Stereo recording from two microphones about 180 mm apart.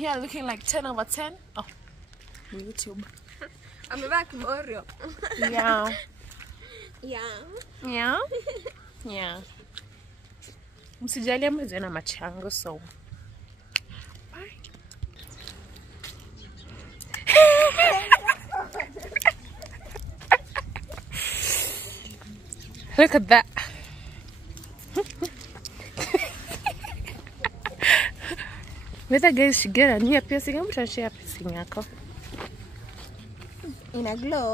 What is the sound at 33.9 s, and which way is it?
Speech, 15° left (ahead or behind).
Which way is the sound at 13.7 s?
10° left (ahead or behind).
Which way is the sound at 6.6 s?
25° right (ahead or behind).